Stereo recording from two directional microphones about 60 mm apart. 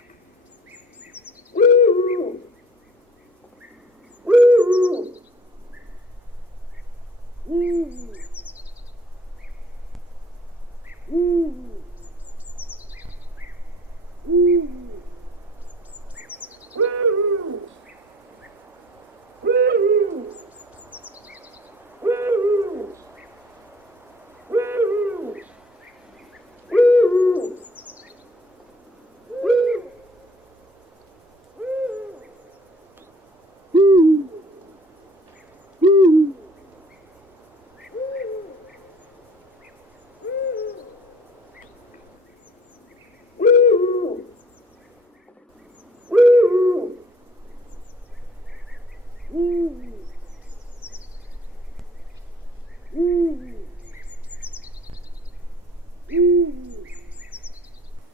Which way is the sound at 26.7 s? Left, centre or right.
Left.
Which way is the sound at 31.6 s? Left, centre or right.
Centre.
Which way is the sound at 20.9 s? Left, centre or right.
Right.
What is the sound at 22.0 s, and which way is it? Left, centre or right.
Hoot, right.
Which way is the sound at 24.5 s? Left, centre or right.
Right.